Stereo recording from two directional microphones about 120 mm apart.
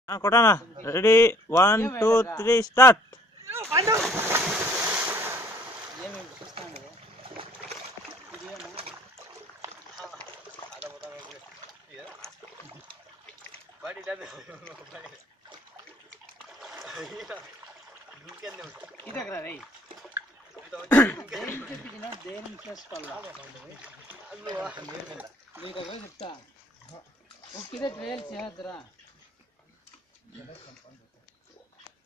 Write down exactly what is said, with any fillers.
Ah, Cortana, ready? One, two, three, start.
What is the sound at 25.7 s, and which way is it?
Speech, 50° left (ahead or behind).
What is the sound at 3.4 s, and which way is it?
Speech, 25° right (ahead or behind).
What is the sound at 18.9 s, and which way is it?
Speech, 15° left (ahead or behind).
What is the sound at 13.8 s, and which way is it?
Speech, 5° right (ahead or behind).